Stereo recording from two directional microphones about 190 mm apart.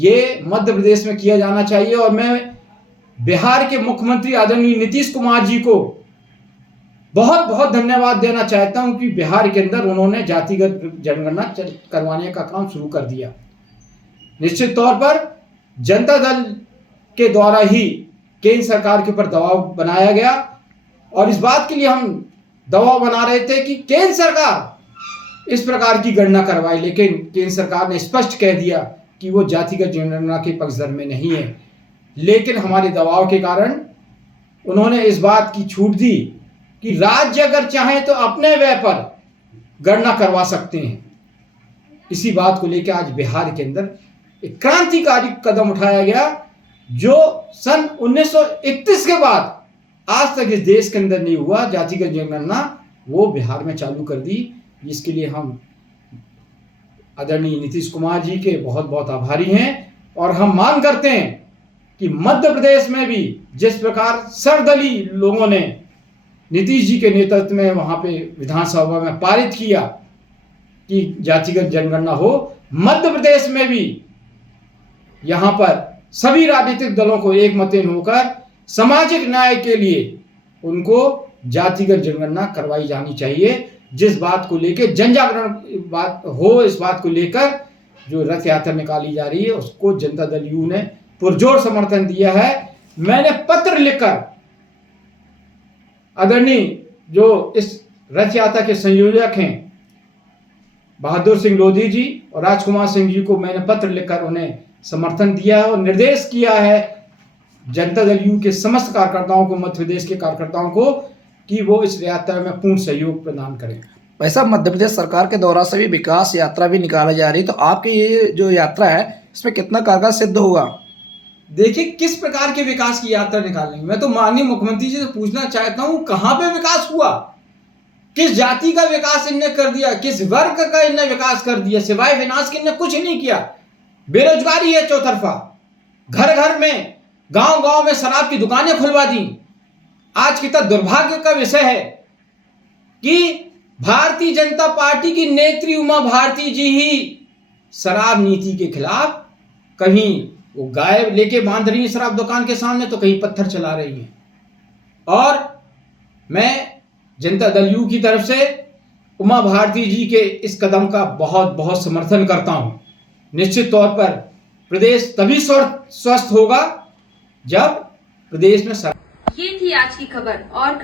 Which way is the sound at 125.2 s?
20° right (ahead or behind).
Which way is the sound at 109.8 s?
20° right (ahead or behind).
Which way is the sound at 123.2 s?
20° right (ahead or behind).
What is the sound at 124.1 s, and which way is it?
Speech, centre (ahead or behind).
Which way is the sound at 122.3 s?
Centre (ahead or behind).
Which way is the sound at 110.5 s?
Centre (ahead or behind).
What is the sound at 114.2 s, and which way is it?
Speech, 25° right (ahead or behind).